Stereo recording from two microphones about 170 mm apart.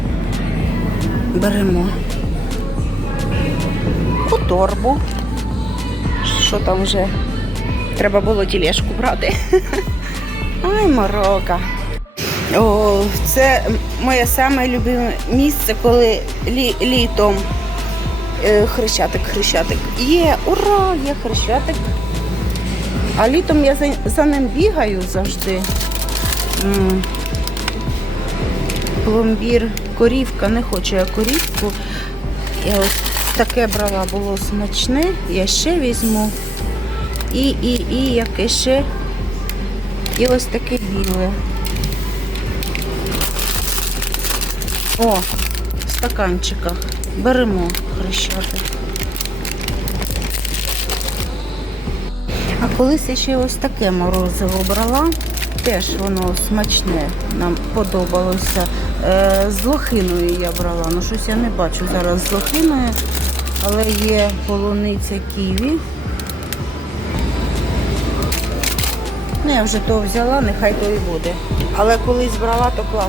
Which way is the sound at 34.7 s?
5° right (ahead or behind).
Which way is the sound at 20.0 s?
Centre (ahead or behind).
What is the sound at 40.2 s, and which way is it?
Speech, centre (ahead or behind).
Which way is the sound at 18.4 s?
20° left (ahead or behind).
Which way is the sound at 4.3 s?
Centre (ahead or behind).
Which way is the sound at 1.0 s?
5° left (ahead or behind).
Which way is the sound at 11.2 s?
Centre (ahead or behind).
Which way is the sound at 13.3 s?
15° left (ahead or behind).